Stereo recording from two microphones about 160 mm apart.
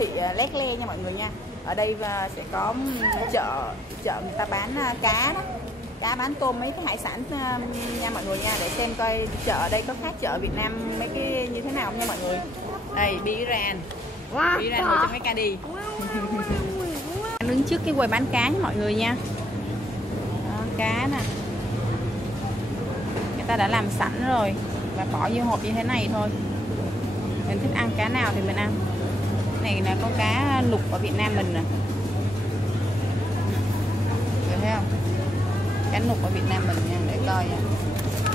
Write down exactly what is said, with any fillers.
Lét le nha mọi người nha. Ở đây sẽ có chợ chợ người ta bán cá đó, cá bán tôm, mấy cái hải sản nha mọi người nha. Để xem coi chợ ở đây có khác chợ Việt Nam mấy cái như thế nào nha mọi người. Đây Biran, Biran ngồi trên mấy ca đi. Đứng trước cái quầy bán cá nha mọi người nha. Đó, cá nè, người ta đã làm sẵn rồi và bỏ vô hộp như thế này thôi. Mình thích ăn cá nào thì mình ăn. Này là có cá lục ở Việt Nam mình nè, thấy không? Cá nục ở Việt Nam mình nha, để coi nha.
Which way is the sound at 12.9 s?
55° left (ahead or behind).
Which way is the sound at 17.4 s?
Centre (ahead or behind).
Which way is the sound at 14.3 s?
5° left (ahead or behind).